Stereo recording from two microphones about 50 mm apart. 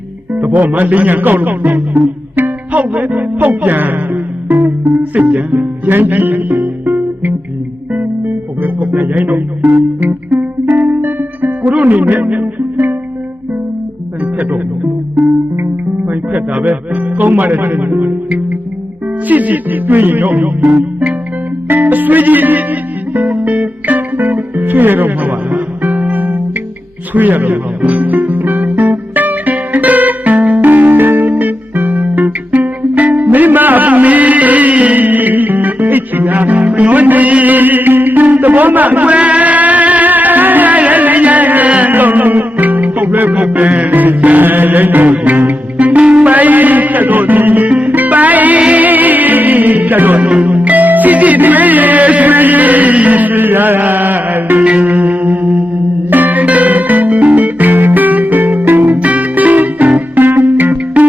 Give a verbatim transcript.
သဘောမှလင်းညာကောက်လို့ဖောက်လဲဖောက်ပြန်စိတ်ကြမ်းရိုင်းပြီးဖောက်လဲဖောက်ပြန်ရိုင်းတော့ကိုတို့နေနဲ့ဖက်တော့ပိုင်ဖက်တာပဲကောင်းပါတဲ့စီစီတွေးရင်တော့အဆွေးကြီးဆွေးရတော့မှာပါဆွေးရတော့မှာပါမိမပူမီအိတ်ချီဟာပြောနေသဘောမှအကွယ်ရဲရဲရဲတော့ပုတ်လဲပုတ်ပဲရဲရဲတော့ပိုင်ချက်တော့ဒီပိုင်ချက်တော့စီစီတွေးရဲဆွေးရဲဆွေးရ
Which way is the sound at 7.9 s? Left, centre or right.
Right.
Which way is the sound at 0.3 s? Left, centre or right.
Right.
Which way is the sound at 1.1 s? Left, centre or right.
Right.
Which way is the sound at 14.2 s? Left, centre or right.
Right.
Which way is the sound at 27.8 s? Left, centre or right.
Right.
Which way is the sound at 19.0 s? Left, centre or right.
Right.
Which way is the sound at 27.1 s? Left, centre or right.
Right.